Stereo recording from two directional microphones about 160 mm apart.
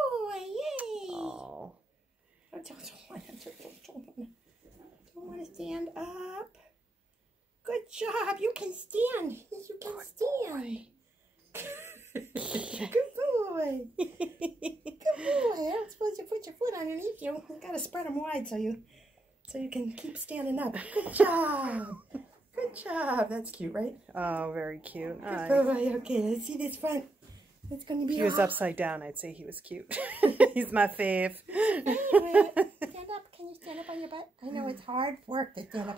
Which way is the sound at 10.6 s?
5° right (ahead or behind).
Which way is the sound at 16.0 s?
25° right (ahead or behind).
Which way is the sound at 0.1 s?
5° right (ahead or behind).